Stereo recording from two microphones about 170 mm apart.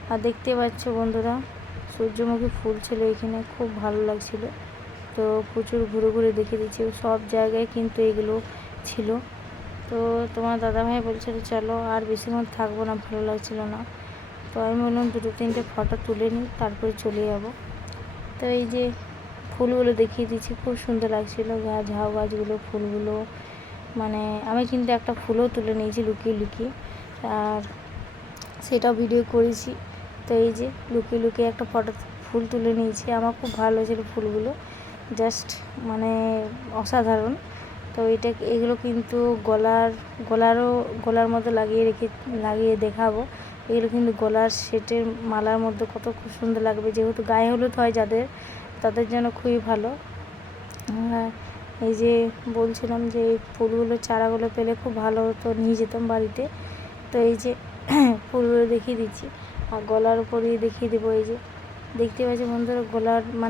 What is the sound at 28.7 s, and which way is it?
Speech, 25° left (ahead or behind).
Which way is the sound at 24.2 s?
10° left (ahead or behind).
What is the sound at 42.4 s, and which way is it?
A woman's voice, 10° left (ahead or behind).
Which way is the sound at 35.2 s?
15° left (ahead or behind).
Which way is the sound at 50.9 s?
15° left (ahead or behind).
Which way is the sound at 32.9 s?
15° left (ahead or behind).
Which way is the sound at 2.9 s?
15° left (ahead or behind).